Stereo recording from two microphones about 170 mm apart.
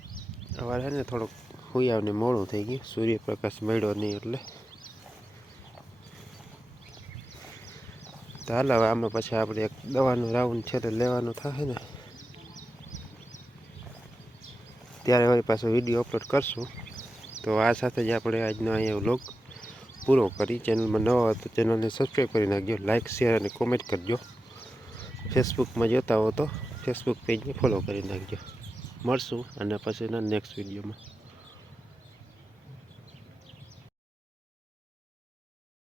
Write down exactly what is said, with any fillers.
સવારે છે ને થોડુંક હુઈ આવને મોડું થઈ ગયું, સૂર્યપ્રકાશ મળ્યો નહીં એટલે. તો હાલ હવે આમાં પછી આપણે એક દવાનું રાઉન્ડ છે તો લેવાનું થશે ને, ત્યારે વળી પાછો વિડીયો અપલોડ કરશું. તો આ સાથે જ આપણે આજનો અહીંયા વ્લોગ પૂરો કરી. ચેનલમાં નવા હોય તો ચેનલને સબસ્ક્રાઈબ કરી નાખજો, લાઇક શેર અને કોમેન્ટ કરજો. ફેસબુકમાં જોતા હો તો ફેસબુક પેજને ફોલો કરી નાખજો. મળશું અને પછીના નેક્સ્ટ વિડીયોમાં.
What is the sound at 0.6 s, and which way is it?
Speech, 5° right (ahead or behind).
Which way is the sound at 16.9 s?
45° left (ahead or behind).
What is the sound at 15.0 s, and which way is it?
Speech, 20° left (ahead or behind).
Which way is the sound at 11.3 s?
25° left (ahead or behind).